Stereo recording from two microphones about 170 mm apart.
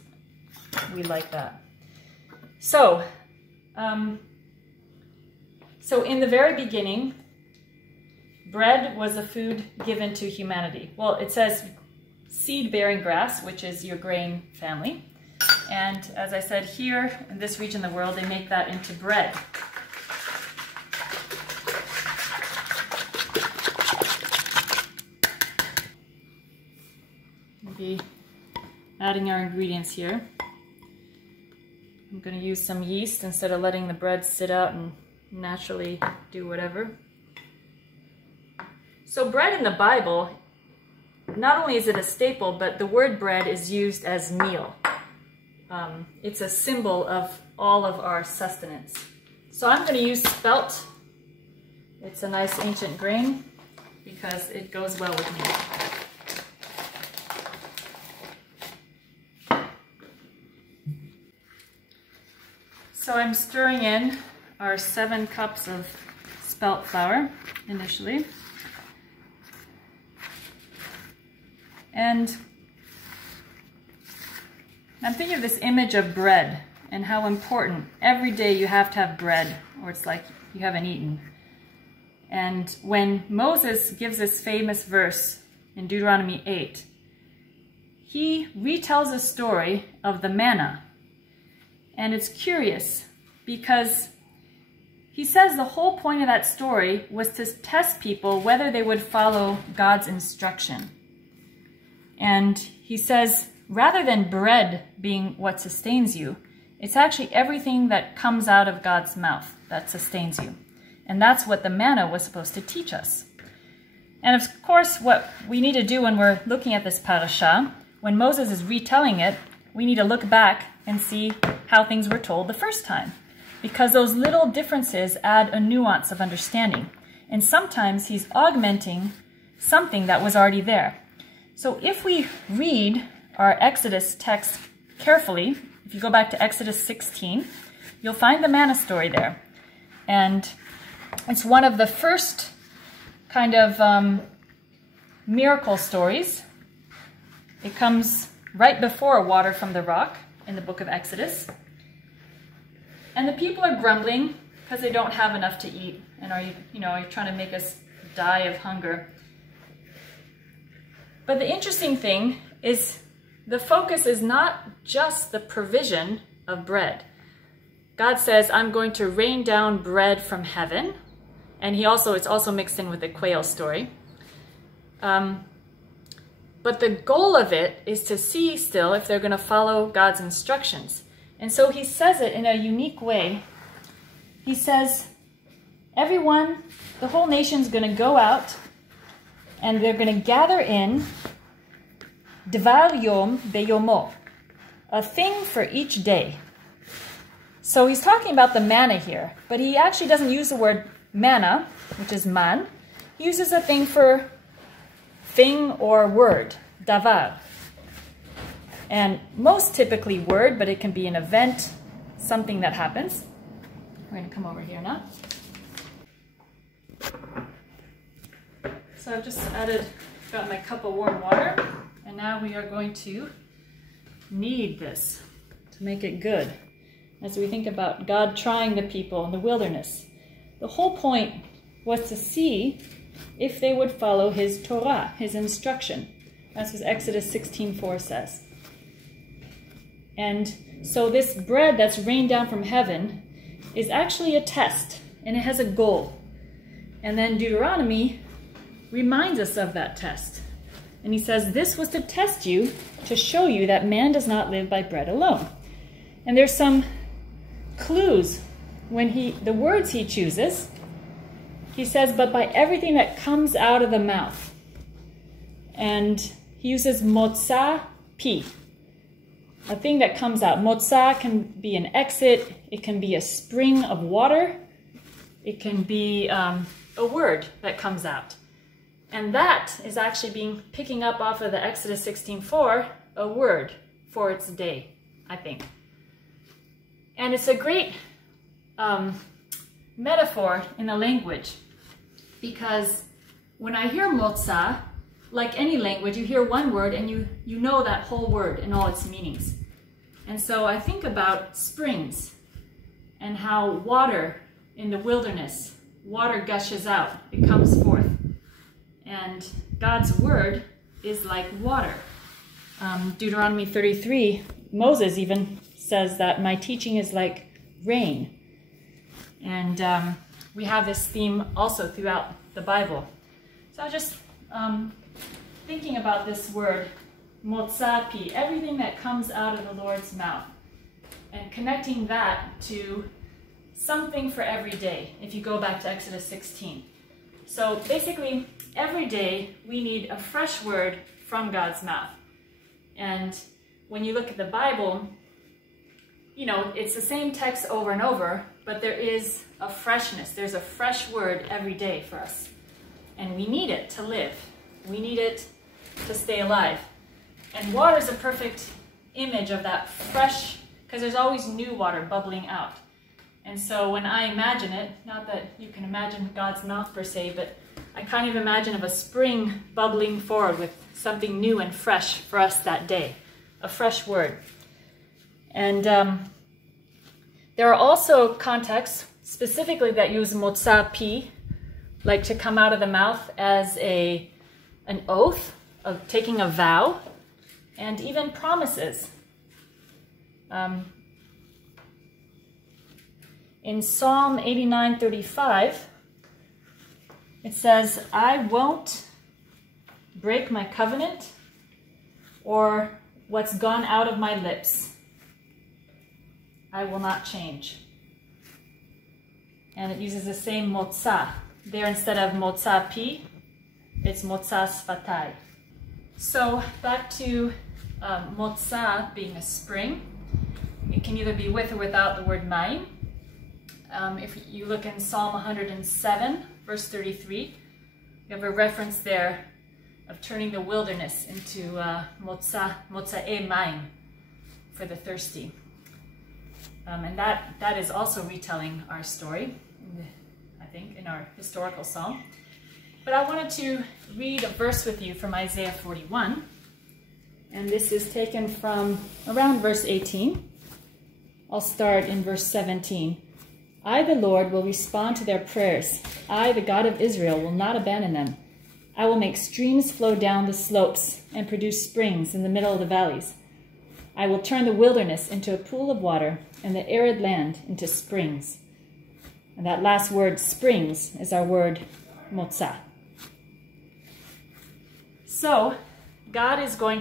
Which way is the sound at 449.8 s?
15° left (ahead or behind).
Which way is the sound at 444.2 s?
5° right (ahead or behind).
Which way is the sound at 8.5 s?
5° right (ahead or behind).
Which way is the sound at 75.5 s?
10° left (ahead or behind).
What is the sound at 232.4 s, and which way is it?
Speech, centre (ahead or behind).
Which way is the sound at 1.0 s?
15° right (ahead or behind).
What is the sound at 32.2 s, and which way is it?
A woman's voice, 20° left (ahead or behind).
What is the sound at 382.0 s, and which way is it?
A woman's voice, centre (ahead or behind).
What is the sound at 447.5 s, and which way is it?
A woman's voice, 20° left (ahead or behind).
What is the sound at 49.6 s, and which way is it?
Speech, 25° left (ahead or behind).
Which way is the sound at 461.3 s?
5° left (ahead or behind).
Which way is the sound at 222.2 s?
Centre (ahead or behind).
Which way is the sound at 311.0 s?
Centre (ahead or behind).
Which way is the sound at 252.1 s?
Centre (ahead or behind).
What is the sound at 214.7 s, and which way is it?
Speech, 20° left (ahead or behind).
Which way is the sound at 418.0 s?
Centre (ahead or behind).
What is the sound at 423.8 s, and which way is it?
A woman's voice, centre (ahead or behind).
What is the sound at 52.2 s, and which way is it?
A woman's voice, 15° left (ahead or behind).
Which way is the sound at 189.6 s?
15° left (ahead or behind).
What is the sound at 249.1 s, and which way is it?
A woman's voice, 5° left (ahead or behind).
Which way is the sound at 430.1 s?
Centre (ahead or behind).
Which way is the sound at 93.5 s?
15° left (ahead or behind).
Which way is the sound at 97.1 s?
15° left (ahead or behind).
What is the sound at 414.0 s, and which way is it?
A woman's voice, 5° right (ahead or behind).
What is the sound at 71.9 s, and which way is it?
A woman's voice, 10° left (ahead or behind).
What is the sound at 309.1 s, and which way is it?
A woman's voice, centre (ahead or behind).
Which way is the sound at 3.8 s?
15° right (ahead or behind).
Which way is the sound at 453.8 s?
10° left (ahead or behind).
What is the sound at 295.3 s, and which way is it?
A woman's voice, centre (ahead or behind).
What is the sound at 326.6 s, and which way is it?
Speech, 5° right (ahead or behind).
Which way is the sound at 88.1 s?
10° left (ahead or behind).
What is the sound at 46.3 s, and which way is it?
A woman's voice, 15° left (ahead or behind).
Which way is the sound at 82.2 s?
10° left (ahead or behind).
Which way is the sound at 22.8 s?
5° right (ahead or behind).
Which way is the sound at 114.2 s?
5° left (ahead or behind).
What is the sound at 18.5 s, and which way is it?
Speech, 10° left (ahead or behind).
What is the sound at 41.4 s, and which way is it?
A woman's voice, 10° left (ahead or behind).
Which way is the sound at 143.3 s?
5° left (ahead or behind).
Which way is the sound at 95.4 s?
15° left (ahead or behind).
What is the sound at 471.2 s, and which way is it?
Speech, centre (ahead or behind).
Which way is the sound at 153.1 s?
15° right (ahead or behind).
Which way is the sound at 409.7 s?
Centre (ahead or behind).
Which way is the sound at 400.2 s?
5° left (ahead or behind).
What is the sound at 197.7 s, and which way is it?
A woman's voice, 20° left (ahead or behind).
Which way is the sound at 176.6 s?
5° right (ahead or behind).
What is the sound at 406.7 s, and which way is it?
Speech, 10° left (ahead or behind).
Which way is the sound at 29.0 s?
35° left (ahead or behind).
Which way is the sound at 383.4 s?
5° left (ahead or behind).